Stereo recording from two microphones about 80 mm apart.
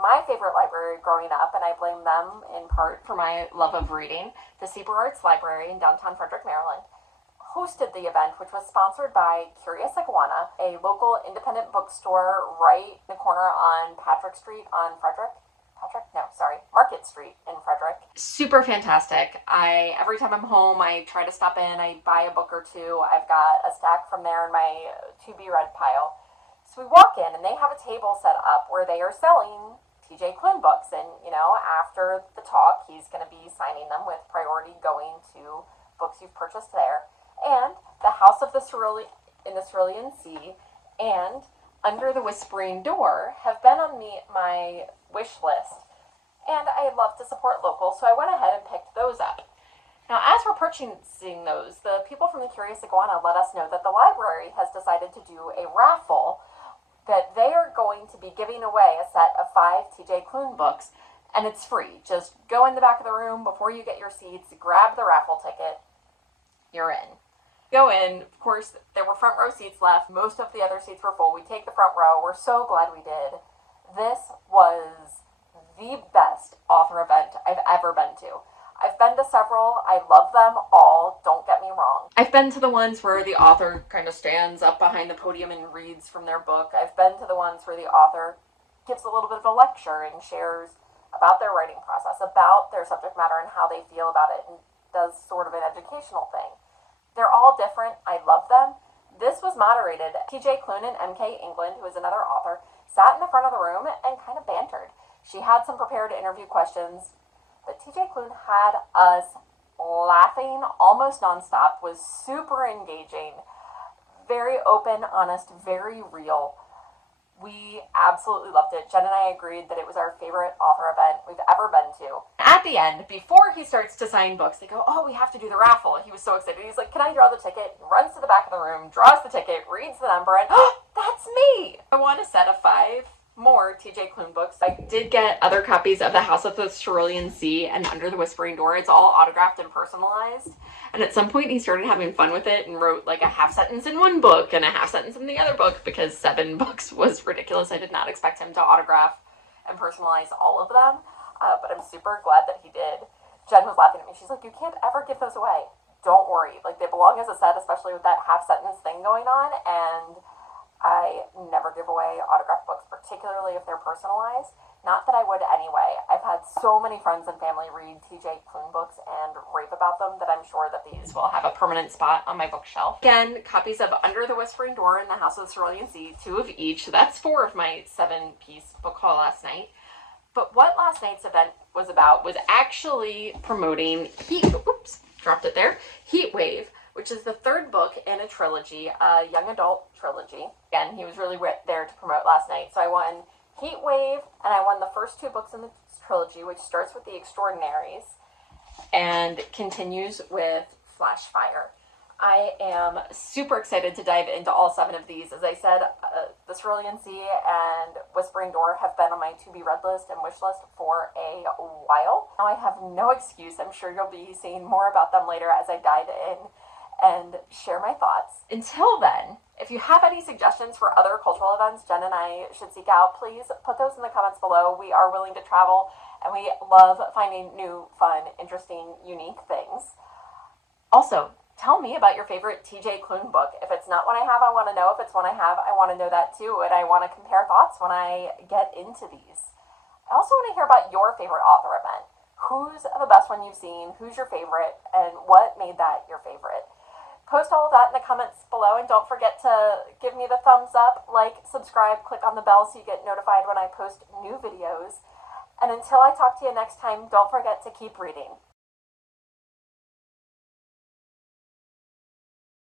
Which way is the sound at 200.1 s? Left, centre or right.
Left.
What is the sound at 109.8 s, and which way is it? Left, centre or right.
Speech, centre.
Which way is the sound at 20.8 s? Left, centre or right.
Left.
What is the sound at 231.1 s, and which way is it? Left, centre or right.
A woman's voice, left.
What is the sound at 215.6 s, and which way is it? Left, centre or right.
A woman's voice, left.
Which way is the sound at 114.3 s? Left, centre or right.
Left.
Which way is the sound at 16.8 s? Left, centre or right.
Left.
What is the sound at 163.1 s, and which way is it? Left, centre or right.
A woman's voice, left.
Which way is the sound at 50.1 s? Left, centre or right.
Centre.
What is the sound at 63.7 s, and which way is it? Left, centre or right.
A woman's voice, left.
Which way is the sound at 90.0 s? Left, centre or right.
Left.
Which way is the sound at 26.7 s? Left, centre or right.
Left.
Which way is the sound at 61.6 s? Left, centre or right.
Left.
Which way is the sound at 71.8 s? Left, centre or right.
Left.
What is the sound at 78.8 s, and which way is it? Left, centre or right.
A woman's voice, left.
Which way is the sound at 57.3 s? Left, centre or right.
Left.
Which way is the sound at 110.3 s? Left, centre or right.
Left.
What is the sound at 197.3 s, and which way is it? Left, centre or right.
Speech, centre.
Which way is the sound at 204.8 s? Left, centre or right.
Left.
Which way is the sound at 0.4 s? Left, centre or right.
Left.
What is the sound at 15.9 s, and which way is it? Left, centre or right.
Frog, left.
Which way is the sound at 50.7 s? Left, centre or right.
Centre.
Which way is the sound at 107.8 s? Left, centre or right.
Left.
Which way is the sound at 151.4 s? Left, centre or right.
Left.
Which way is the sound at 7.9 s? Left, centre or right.
Left.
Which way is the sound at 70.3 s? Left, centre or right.
Left.